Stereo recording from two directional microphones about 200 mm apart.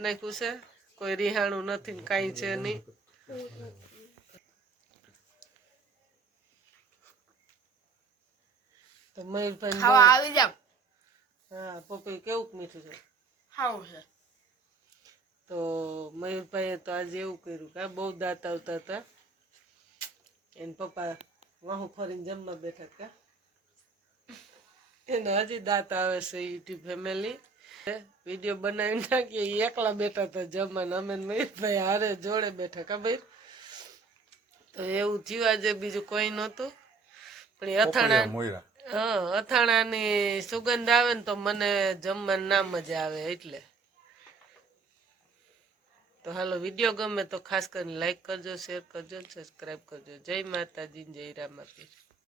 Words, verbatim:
નાખ્યું છે, કોઈ રિહાણું નથી ને કાંઈ છે નહીં. તો મયુરભાઈ આવી જાવ. હા પપ્પી કેવું મીઠું છે, ખાવું છે. તો મયુરભાઈએ તો આજે એવું કર્યું કે બહુ દાંત આવતા હતા, એને પપ્પા વાહુ ફરીને જમવા બેઠા હતા. એને હજી દાંત આવે છે. યુટ્યુબ ફેમિલી વિડીયો બનાવી નાખીએ. એકલા બેઠા હતા જમવાને, અમે મયુરભાઈ હારે જોડે બેઠા ખબર. તો એવું થયું આજે, બીજું કોઈ નહોતું. પણ એ અથાણા, હા અથાણાની સુગંધ આવે ને તો મને જમવાની ના મજા આવે એટલે. તો હાલો, વિડીયો ગમે તો ખાસ કરીને લાઈક કરજો, શેર કરજો, સબસ્ક્રાઈબ કરજો. જય માતાજી, જય રામાપીર.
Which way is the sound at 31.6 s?
15° right (ahead or behind).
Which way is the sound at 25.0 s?
35° right (ahead or behind).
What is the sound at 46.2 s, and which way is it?
Speech, centre (ahead or behind).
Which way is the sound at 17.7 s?
5° right (ahead or behind).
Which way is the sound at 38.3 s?
15° right (ahead or behind).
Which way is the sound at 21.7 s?
25° right (ahead or behind).